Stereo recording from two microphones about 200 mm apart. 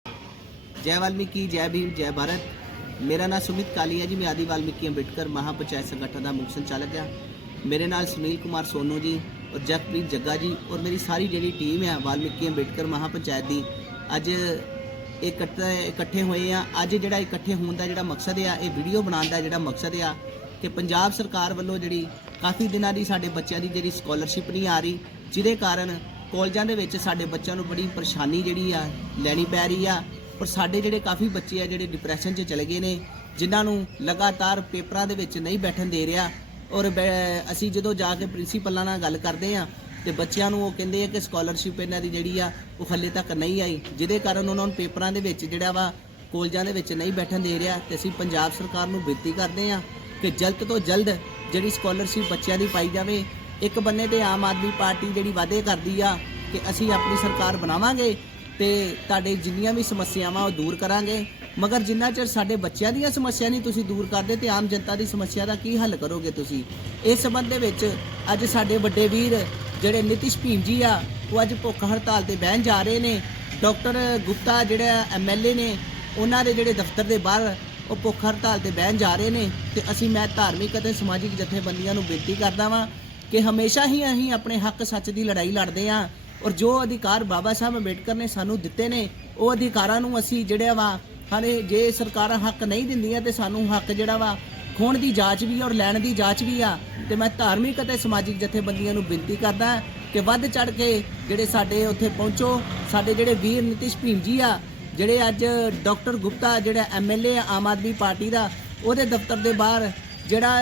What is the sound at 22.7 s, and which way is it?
A man's voice, 30° left (ahead or behind).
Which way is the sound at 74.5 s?
30° left (ahead or behind).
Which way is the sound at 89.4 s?
25° left (ahead or behind).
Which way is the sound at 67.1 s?
25° left (ahead or behind).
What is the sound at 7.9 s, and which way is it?
Speech, 35° left (ahead or behind).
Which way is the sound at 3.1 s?
15° left (ahead or behind).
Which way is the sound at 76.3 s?
30° left (ahead or behind).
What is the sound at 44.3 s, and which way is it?
Speech, 30° left (ahead or behind).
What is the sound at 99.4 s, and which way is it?
Speech, 25° left (ahead or behind).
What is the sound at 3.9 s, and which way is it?
Speech, 35° left (ahead or behind).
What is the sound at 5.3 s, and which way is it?
Speech, 15° left (ahead or behind).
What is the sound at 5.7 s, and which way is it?
Speech, 30° left (ahead or behind).